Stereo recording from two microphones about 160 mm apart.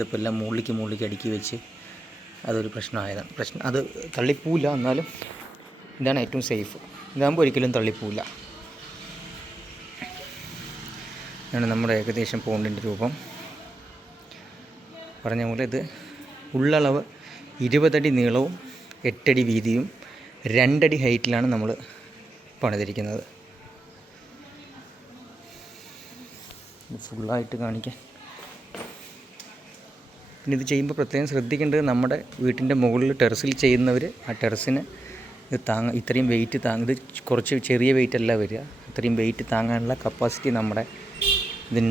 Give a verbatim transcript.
ഇപ്പോൾ എല്ലാം മുകളിലേക്ക് മുകളിലേക്ക് അടുക്കി വെച്ച് അതൊരു പ്രശ്നമായതാണ്. പ്രശ്നം അത് തള്ളിപ്പോവില്ല, എന്നാലും ഇതാണ് ഏറ്റവും സേഫ്. ഇതാകുമ്പോൾ ഒരിക്കലും തള്ളിപ്പോവില്ല. ഇതാണ് നമ്മുടെ ഏകദേശം പോണ്ടിൻ്റെ രൂപം. പറഞ്ഞ പോലെ ഇത് ഉള്ളളവ് ഇരുപതടി നീളവും എട്ടടി വീതിയും രണ്ടടി ഹൈറ്റിലാണ് നമ്മൾ പണിതിരിക്കുന്നത്. ഫുള്ളായിട്ട് കാണിക്കാൻ. പിന്നെ ഇത് ചെയ്യുമ്പോൾ പ്രത്യേകം ശ്രദ്ധിക്കേണ്ടത്, നമ്മുടെ വീട്ടിൻ്റെ മുകളിൽ ടെറസിൽ ചെയ്യുന്നവർ ആ ടെറസിന് ഇത് താങ്ങ ഇത്രയും വെയിറ്റ് താങ്ങ ഇത് കുറച്ച് ചെറിയ വെയിറ്റ് അല്ല വരിക, ഇത്രയും വെയിറ്റ് താങ്ങാനുള്ള കപ്പാസിറ്റി നമ്മുടെ ഇതിന്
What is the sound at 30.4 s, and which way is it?
Speech, 5° left (ahead or behind).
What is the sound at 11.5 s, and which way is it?
Speech, centre (ahead or behind).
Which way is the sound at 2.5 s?
5° left (ahead or behind).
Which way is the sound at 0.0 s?
20° left (ahead or behind).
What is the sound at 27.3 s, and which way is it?
Speech, 20° left (ahead or behind).